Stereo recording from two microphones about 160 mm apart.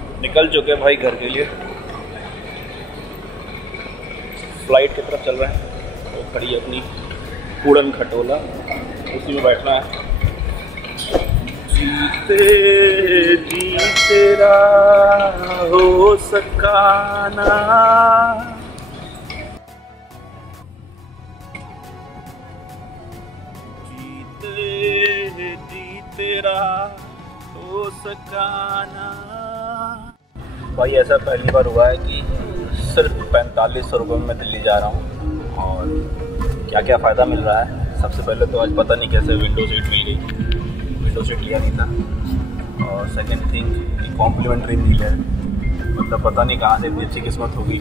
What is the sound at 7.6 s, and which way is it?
Music, 30° right (ahead or behind).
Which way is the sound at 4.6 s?
25° right (ahead or behind).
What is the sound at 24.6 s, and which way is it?
Music, 45° right (ahead or behind).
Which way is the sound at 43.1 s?
25° right (ahead or behind).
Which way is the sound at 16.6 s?
25° right (ahead or behind).